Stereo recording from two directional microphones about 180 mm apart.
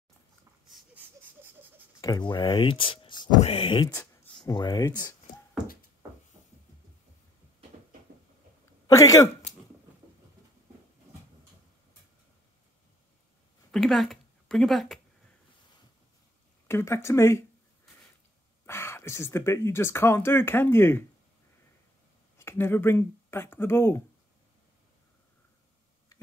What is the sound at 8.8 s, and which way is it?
Speech, 20° left (ahead or behind).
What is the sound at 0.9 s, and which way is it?
Pant, 10° right (ahead or behind).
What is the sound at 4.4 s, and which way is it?
Speech, 25° left (ahead or behind).